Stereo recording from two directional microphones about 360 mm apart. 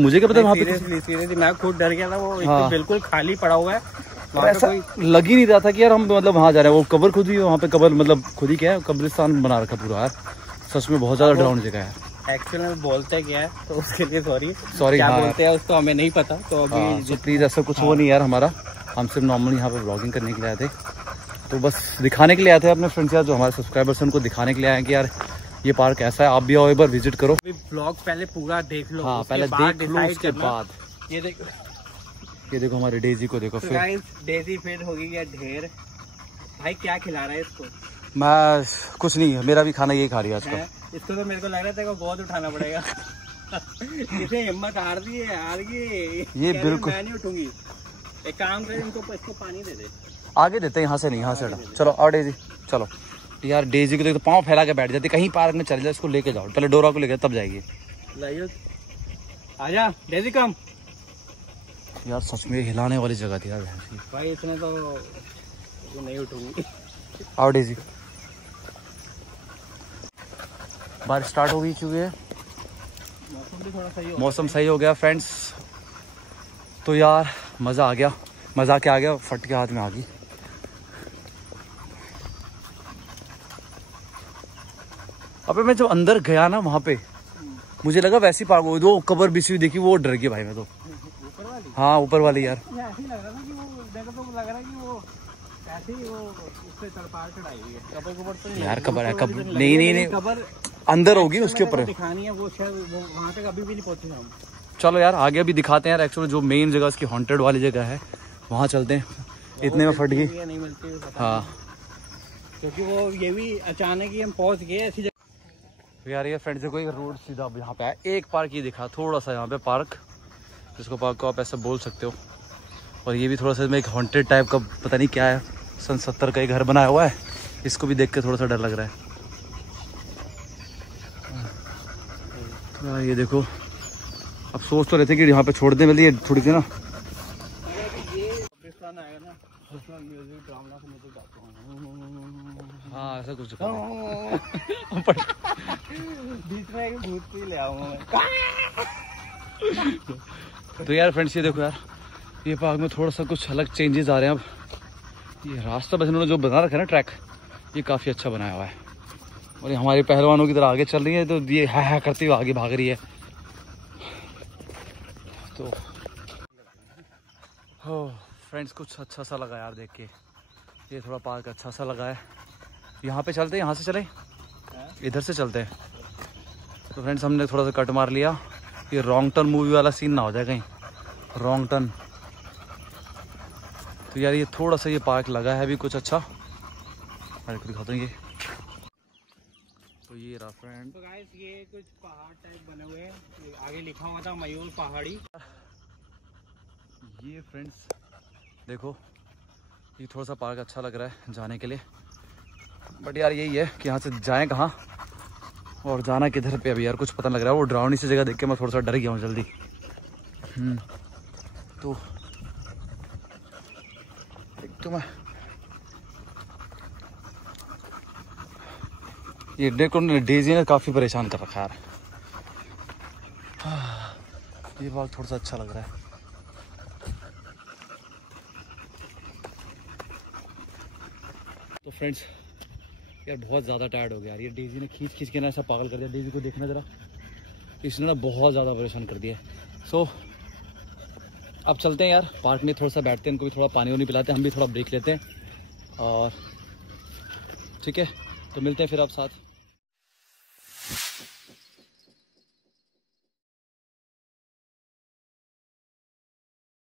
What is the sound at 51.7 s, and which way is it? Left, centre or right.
A man's voice, centre.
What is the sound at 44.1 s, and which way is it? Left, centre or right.
Speech, centre.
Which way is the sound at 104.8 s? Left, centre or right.
Centre.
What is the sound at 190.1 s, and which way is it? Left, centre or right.
Speech, centre.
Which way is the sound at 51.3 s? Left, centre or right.
Centre.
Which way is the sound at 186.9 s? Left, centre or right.
Centre.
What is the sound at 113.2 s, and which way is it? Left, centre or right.
Speech, centre.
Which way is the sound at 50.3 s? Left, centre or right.
Centre.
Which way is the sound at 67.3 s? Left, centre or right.
Centre.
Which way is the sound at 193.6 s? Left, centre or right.
Right.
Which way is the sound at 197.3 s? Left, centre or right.
Left.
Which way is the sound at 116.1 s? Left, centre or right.
Centre.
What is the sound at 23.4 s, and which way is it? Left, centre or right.
Speech, centre.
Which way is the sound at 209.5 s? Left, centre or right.
Centre.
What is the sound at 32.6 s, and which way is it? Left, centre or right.
Speech, right.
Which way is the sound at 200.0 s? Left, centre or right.
Centre.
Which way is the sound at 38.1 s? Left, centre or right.
Centre.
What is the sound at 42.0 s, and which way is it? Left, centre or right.
Speech, centre.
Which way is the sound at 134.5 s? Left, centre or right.
Centre.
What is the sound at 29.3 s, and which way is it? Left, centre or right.
Speech, centre.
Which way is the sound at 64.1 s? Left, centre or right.
Centre.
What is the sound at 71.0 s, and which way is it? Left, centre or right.
Speech, centre.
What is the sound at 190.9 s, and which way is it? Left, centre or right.
Speech, right.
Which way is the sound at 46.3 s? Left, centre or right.
Centre.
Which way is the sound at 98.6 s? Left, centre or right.
Centre.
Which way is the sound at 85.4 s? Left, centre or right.
Centre.